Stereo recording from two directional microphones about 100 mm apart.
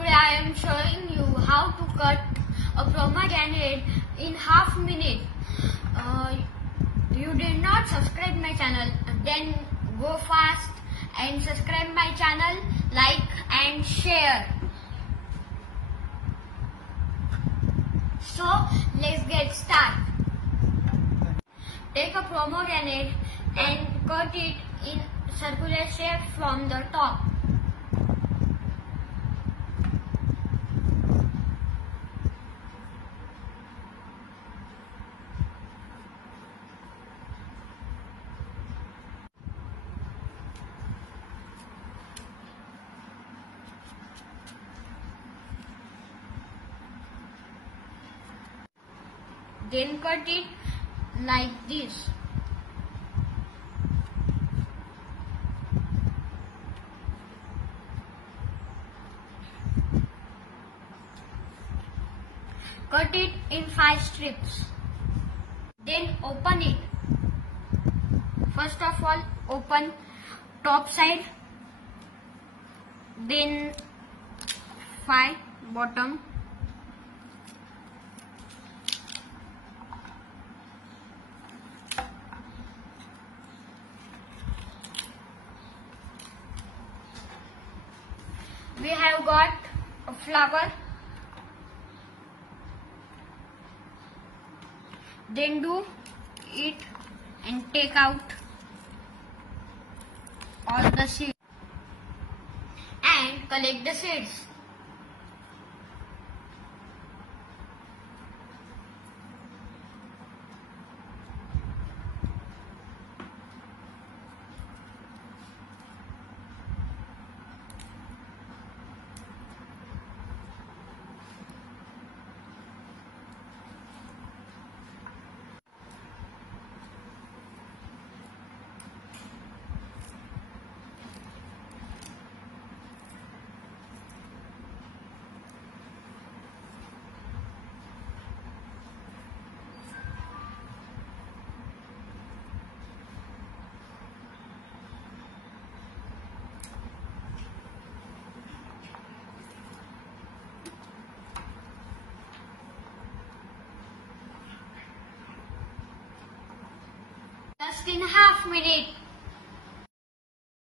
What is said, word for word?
Today I am showing you how to cut a pomegranate in half minute. Uh, you did not subscribe my channel, then go fast and subscribe my channel, like and share. So let's get started. Take a pomegranate and cut it in circular shape from the top. Then cut it like this. Cut it in five strips. Then open it. First of all, open top side, then five bottom, we have got a flower. Then do it and take out all the seeds and collect the seeds. Just in half minute.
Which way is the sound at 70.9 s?
20° right (ahead or behind).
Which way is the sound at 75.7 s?
15° right (ahead or behind).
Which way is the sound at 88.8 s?
15° right (ahead or behind).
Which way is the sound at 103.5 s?
10° right (ahead or behind).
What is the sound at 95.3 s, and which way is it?
A woman's voice, centre (ahead or behind).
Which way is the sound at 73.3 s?
10° right (ahead or behind).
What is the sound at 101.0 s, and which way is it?
A woman's voice, centre (ahead or behind).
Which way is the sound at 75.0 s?
15° right (ahead or behind).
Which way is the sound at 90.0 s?
5° right (ahead or behind).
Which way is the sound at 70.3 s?
15° right (ahead or behind).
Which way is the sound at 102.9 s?
5° right (ahead or behind).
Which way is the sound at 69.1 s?
15° right (ahead or behind).